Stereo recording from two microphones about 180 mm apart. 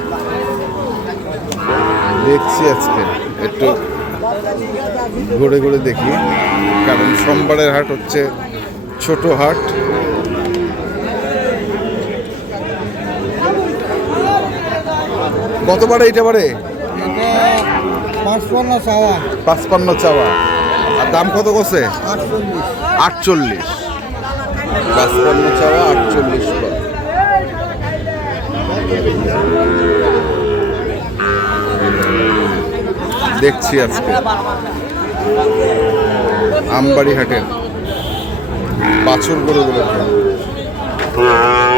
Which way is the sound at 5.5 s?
25° right (ahead or behind).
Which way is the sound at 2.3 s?
20° right (ahead or behind).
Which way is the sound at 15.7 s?
20° right (ahead or behind).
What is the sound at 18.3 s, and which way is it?
Speech, 55° right (ahead or behind).